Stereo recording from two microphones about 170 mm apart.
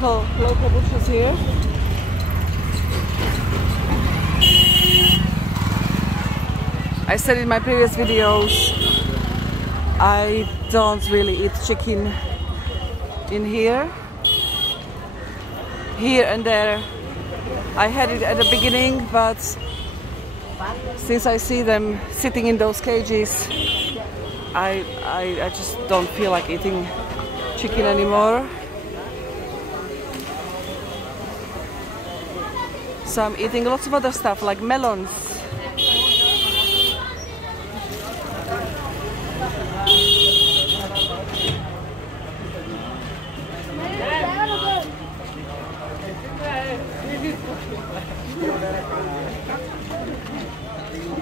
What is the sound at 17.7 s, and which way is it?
Speech, 10° left (ahead or behind).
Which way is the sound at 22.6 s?
20° right (ahead or behind).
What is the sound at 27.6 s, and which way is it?
Speech, 5° left (ahead or behind).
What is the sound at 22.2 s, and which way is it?
Speech, 5° right (ahead or behind).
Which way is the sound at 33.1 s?
Centre (ahead or behind).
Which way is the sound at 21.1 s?
20° left (ahead or behind).